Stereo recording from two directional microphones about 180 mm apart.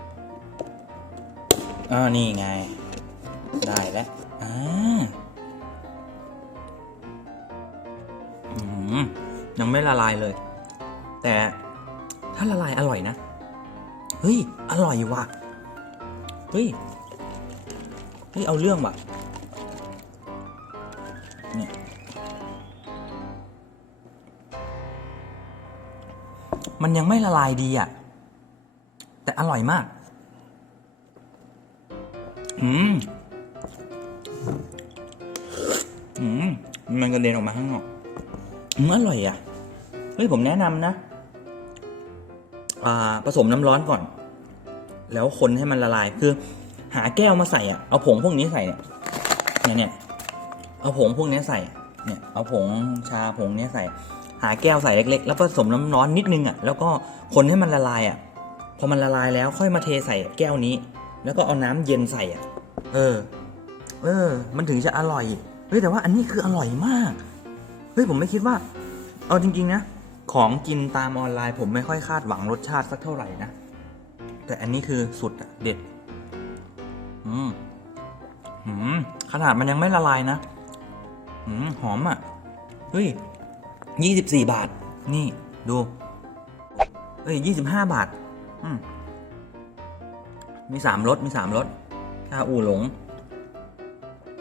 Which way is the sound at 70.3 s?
30° right (ahead or behind).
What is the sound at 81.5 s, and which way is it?
Speech, 30° right (ahead or behind).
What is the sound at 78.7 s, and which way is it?
A man's voice, 35° right (ahead or behind).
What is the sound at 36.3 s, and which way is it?
Speech, 40° right (ahead or behind).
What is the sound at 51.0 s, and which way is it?
Speech, 30° right (ahead or behind).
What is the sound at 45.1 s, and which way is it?
Speech, 25° right (ahead or behind).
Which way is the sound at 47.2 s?
30° right (ahead or behind).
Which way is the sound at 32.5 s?
35° right (ahead or behind).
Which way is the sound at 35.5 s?
30° right (ahead or behind).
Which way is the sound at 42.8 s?
20° right (ahead or behind).